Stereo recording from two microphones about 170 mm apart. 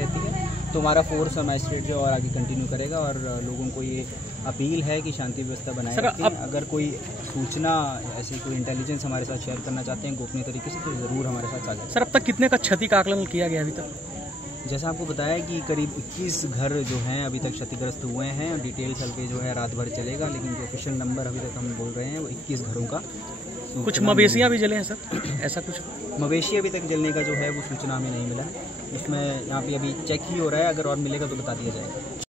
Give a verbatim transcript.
तुम्हारा force magistrate जो और आगे कंटिन्यू करेगा और लोगों को ये अपील है कि शांति व्यवस्था बनाए रखें। अगर कोई सूचना ऐसी कोई इंटेलिजेंस हमारे साथ शेयर करना चाहते हैं गोपनीय तरीके से तो ज़रूर हमारे साथ आ जाए। सर, अब तक कितने का क्षति का आकलन किया गया अभी तक? जैसा आपको बताया कि करीब इक्कीस घर जो हैं अभी तक क्षतिग्रस्त हुए हैं। डिटेल चल के जो है रात भर चलेगा, लेकिन जो ऑफिशियल नंबर अभी तक हम बोल रहे हैं वो इक्कीस घरों का। तो कुछ मवेशियाँ भी जले हैं सर, ऐसा कुछ? मवेशी अभी तक जलने का जो है वो सूचना हमें नहीं मिला है। उसमें यहाँ पे अभी चेक ही हो रहा है, अगर और मिलेगा तो बता दिया जाएगा।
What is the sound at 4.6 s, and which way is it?
Speech, 35° left (ahead or behind).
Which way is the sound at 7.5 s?
15° left (ahead or behind).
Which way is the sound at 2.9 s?
20° left (ahead or behind).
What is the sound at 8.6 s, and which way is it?
Speech, 40° left (ahead or behind).